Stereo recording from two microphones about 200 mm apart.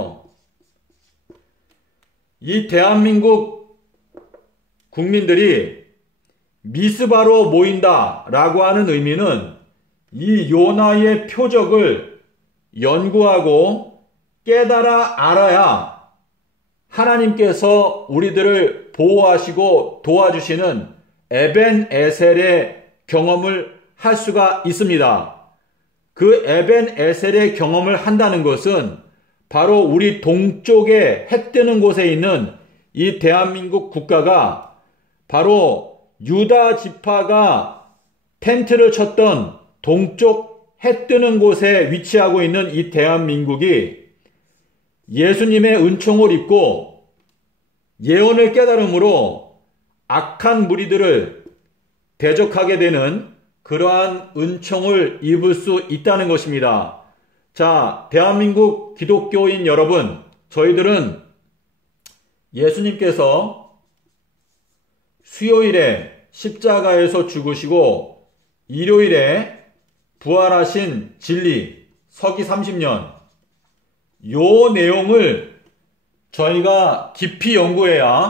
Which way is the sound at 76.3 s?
50° left (ahead or behind).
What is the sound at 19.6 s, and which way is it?
A man's voice, 45° left (ahead or behind).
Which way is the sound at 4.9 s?
50° left (ahead or behind).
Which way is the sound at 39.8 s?
45° left (ahead or behind).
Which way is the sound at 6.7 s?
45° left (ahead or behind).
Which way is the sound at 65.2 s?
45° left (ahead or behind).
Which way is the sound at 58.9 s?
50° left (ahead or behind).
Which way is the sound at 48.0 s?
50° left (ahead or behind).